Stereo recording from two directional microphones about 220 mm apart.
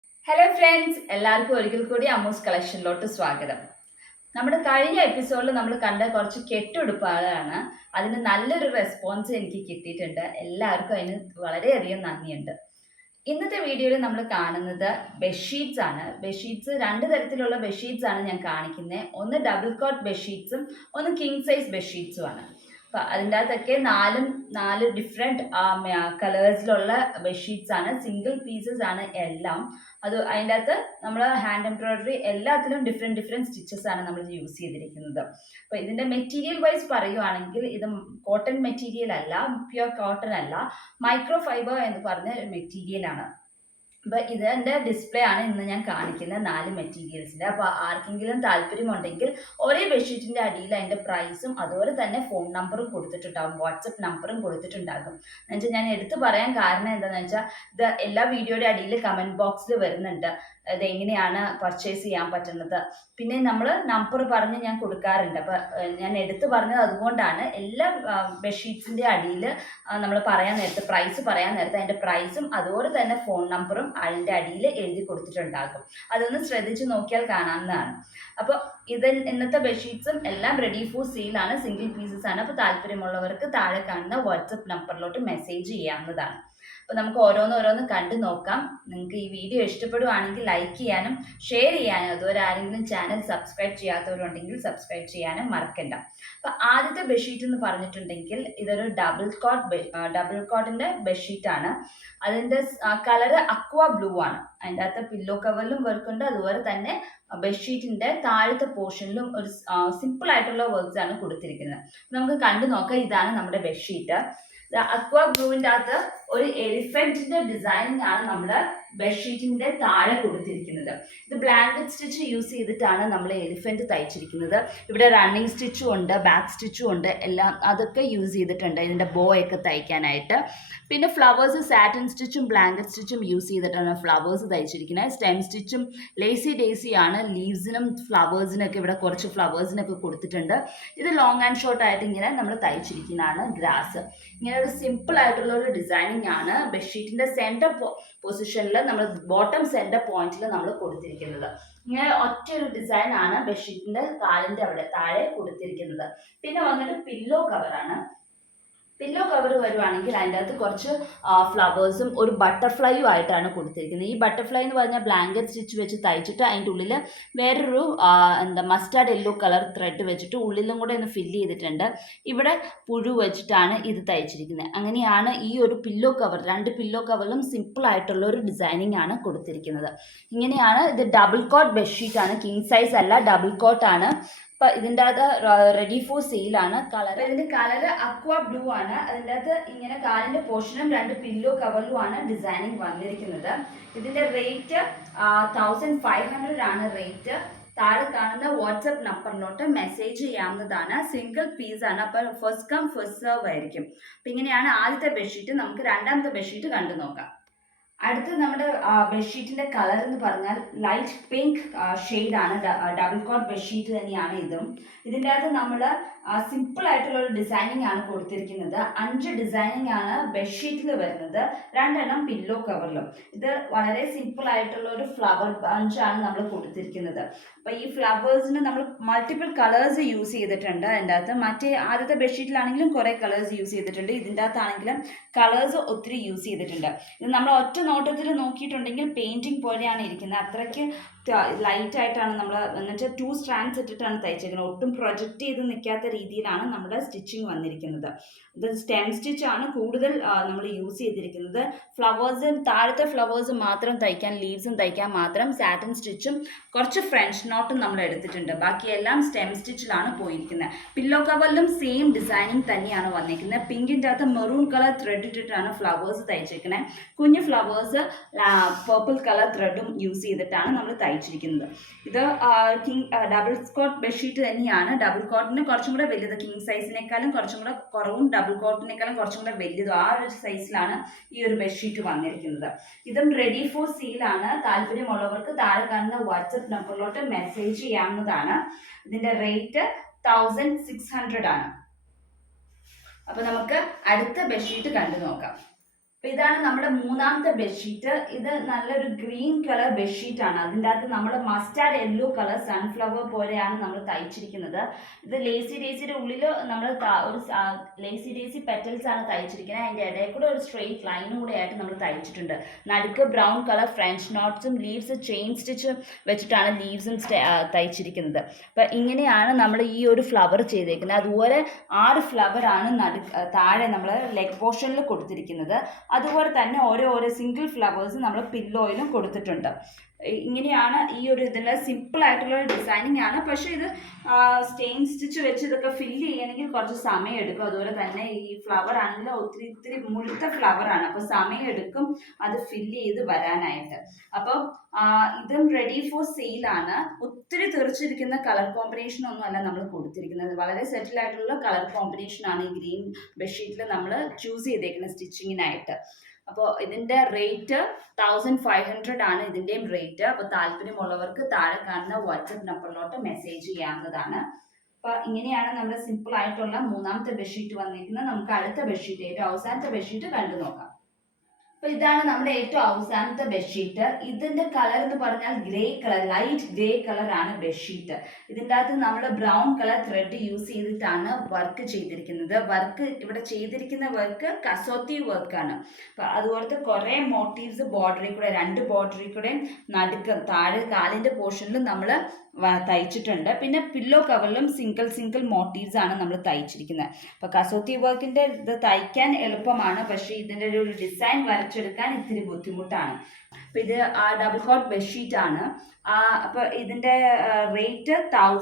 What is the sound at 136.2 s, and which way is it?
A woman's voice, 50° left (ahead or behind).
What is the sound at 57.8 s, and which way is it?
A woman's voice, centre (ahead or behind).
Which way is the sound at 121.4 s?
40° left (ahead or behind).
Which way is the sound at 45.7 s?
Centre (ahead or behind).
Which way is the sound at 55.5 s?
5° left (ahead or behind).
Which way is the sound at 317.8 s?
35° left (ahead or behind).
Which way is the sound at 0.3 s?
Centre (ahead or behind).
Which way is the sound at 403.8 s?
50° left (ahead or behind).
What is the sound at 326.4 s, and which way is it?
A woman's voice, 35° left (ahead or behind).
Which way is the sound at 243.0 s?
35° left (ahead or behind).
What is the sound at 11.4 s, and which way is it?
A woman's voice, centre (ahead or behind).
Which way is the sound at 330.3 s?
50° left (ahead or behind).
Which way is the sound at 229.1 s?
45° left (ahead or behind).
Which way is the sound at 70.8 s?
5° left (ahead or behind).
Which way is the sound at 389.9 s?
50° left (ahead or behind).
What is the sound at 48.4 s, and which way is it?
A woman's voice, centre (ahead or behind).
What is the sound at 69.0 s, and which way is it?
A woman's voice, centre (ahead or behind).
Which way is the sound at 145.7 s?
45° left (ahead or behind).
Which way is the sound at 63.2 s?
5° left (ahead or behind).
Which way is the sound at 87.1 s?
5° left (ahead or behind).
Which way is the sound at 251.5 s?
35° left (ahead or behind).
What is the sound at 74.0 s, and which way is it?
A woman's voice, 5° left (ahead or behind).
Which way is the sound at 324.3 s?
30° left (ahead or behind).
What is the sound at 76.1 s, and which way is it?
A woman's voice, centre (ahead or behind).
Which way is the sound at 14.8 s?
Centre (ahead or behind).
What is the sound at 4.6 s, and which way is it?
A woman's voice, 5° left (ahead or behind).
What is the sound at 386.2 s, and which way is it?
Speech, 50° left (ahead or behind).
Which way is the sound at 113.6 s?
5° left (ahead or behind).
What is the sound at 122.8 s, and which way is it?
A woman's voice, 40° left (ahead or behind).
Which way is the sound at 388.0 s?
50° left (ahead or behind).